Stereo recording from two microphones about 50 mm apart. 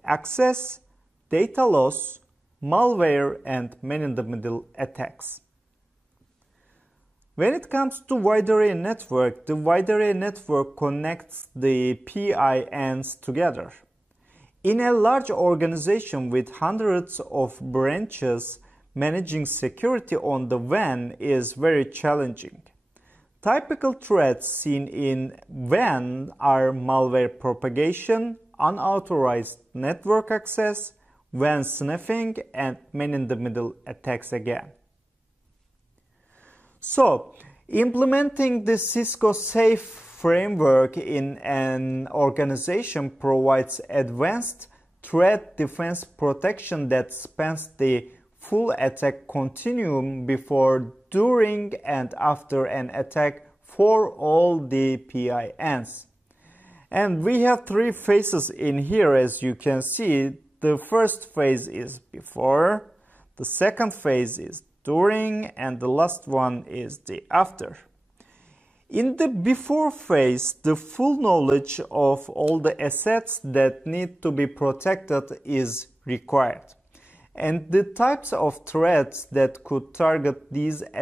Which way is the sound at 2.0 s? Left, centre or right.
Right.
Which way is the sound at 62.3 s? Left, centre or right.
Left.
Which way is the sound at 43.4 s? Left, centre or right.
Left.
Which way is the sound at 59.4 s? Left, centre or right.
Centre.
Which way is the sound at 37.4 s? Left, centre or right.
Left.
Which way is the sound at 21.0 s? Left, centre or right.
Left.